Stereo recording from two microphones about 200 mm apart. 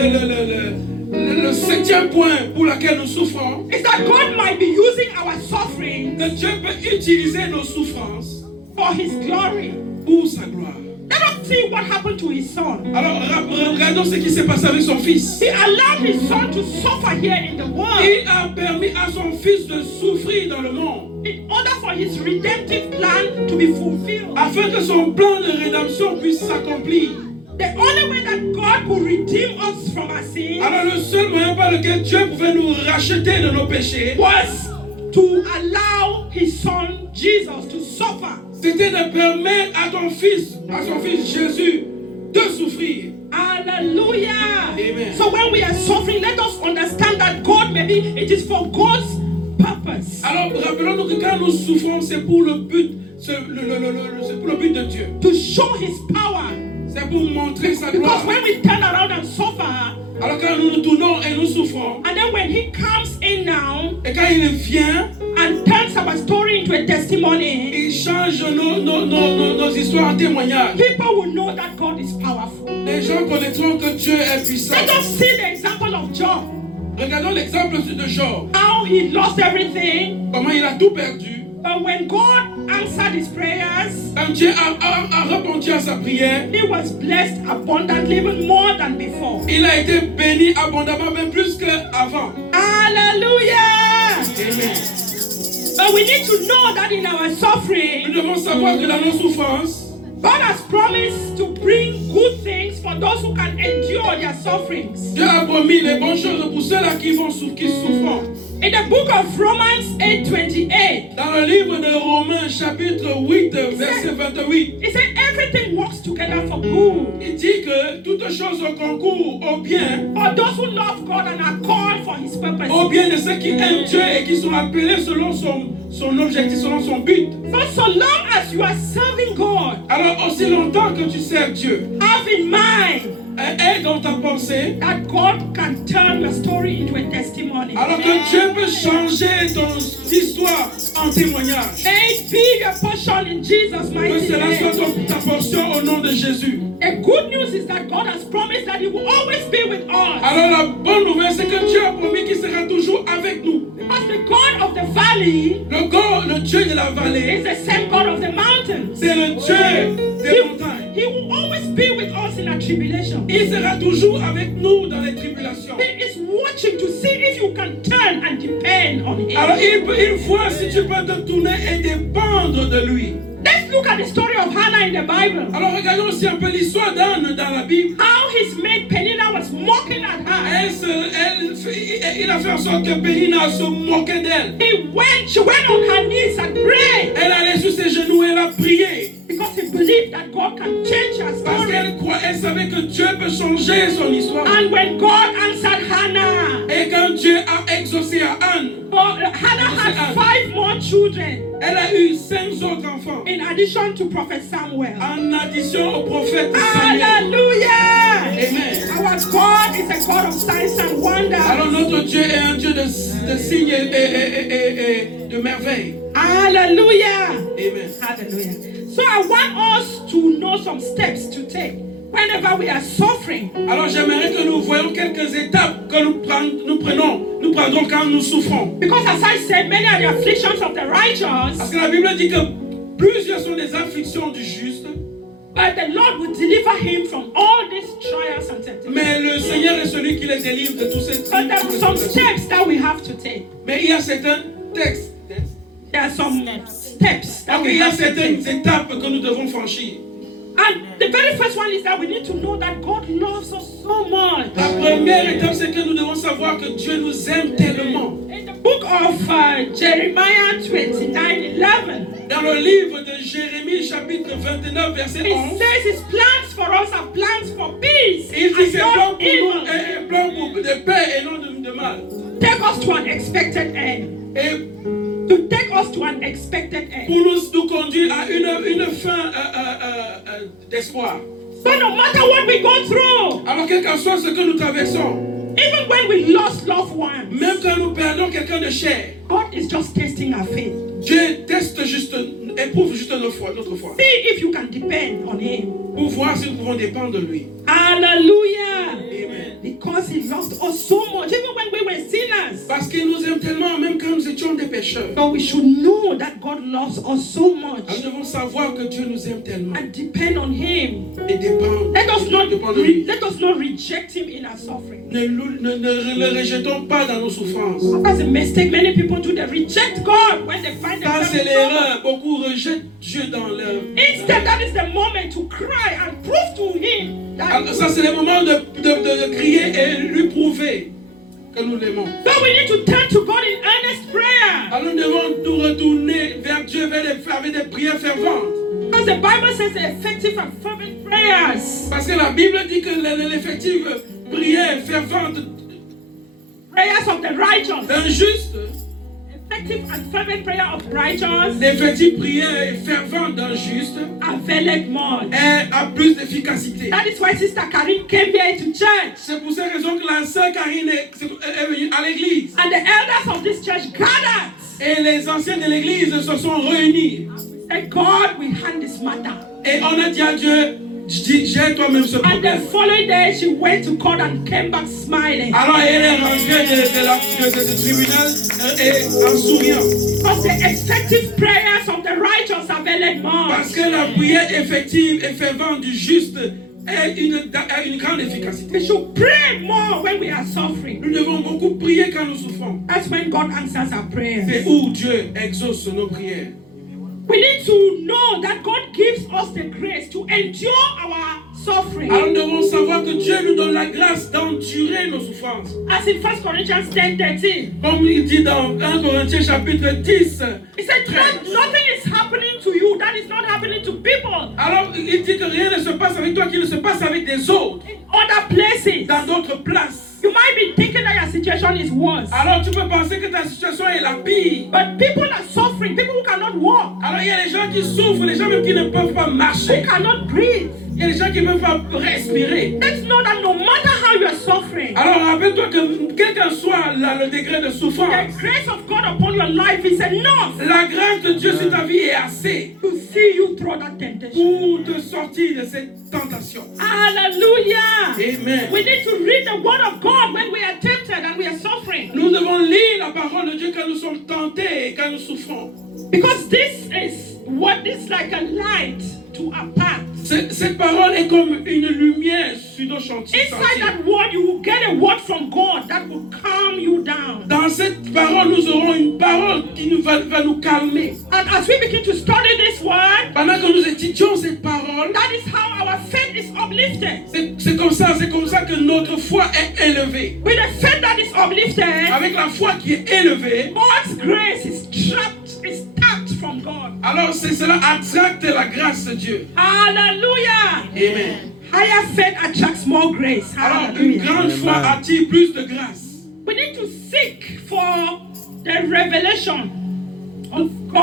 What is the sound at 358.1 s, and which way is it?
Speech, 50° right (ahead or behind).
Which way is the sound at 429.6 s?
55° right (ahead or behind).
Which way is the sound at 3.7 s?
50° right (ahead or behind).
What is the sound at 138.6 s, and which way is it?
A woman's voice, 50° right (ahead or behind).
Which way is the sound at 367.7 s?
50° right (ahead or behind).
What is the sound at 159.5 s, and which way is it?
Speech, 50° right (ahead or behind).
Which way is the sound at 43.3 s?
50° right (ahead or behind).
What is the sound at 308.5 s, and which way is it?
A man's voice, 50° right (ahead or behind).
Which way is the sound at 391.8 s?
50° right (ahead or behind).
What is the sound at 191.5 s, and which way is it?
Music, 50° right (ahead or behind).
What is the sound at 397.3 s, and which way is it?
Speech, 50° right (ahead or behind).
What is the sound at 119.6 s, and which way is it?
A woman's voice, 50° right (ahead or behind).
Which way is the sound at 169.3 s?
50° right (ahead or behind).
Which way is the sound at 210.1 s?
50° right (ahead or behind).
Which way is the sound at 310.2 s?
50° right (ahead or behind).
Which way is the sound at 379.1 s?
50° right (ahead or behind).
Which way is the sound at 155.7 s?
50° right (ahead or behind).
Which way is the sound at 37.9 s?
50° right (ahead or behind).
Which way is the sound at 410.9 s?
55° right (ahead or behind).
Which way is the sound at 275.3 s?
50° right (ahead or behind).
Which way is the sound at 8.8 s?
50° right (ahead or behind).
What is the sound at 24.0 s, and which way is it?
Speech, 50° right (ahead or behind).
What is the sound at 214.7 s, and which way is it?
A woman's voice, 50° right (ahead or behind).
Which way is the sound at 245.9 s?
50° right (ahead or behind).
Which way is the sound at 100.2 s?
50° right (ahead or behind).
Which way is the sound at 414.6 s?
50° right (ahead or behind).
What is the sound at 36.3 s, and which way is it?
Music, 50° right (ahead or behind).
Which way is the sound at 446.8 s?
50° right (ahead or behind).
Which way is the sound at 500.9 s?
50° right (ahead or behind).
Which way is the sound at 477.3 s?
50° right (ahead or behind).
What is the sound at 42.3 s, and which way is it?
Music, 50° right (ahead or behind).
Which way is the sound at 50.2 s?
50° right (ahead or behind).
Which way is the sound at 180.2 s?
50° right (ahead or behind).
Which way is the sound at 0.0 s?
50° right (ahead or behind).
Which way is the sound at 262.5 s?
50° right (ahead or behind).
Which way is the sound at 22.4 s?
50° right (ahead or behind).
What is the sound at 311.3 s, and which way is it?
Speech, 50° right (ahead or behind).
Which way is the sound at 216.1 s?
50° right (ahead or behind).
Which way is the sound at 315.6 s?
50° right (ahead or behind).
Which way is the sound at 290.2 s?
50° right (ahead or behind).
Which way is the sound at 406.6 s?
50° right (ahead or behind).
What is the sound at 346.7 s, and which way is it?
Speech, 50° right (ahead or behind).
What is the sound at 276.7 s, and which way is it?
Speech, 50° right (ahead or behind).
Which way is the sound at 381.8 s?
50° right (ahead or behind).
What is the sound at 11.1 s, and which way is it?
A woman's voice, 50° right (ahead or behind).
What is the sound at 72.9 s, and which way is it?
Speech, 50° right (ahead or behind).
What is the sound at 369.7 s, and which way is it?
Speech, 45° right (ahead or behind).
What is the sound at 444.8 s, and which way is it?
Speech, 50° right (ahead or behind).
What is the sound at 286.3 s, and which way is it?
Music, 50° right (ahead or behind).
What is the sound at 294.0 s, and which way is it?
A man's voice, 50° right (ahead or behind).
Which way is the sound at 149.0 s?
50° right (ahead or behind).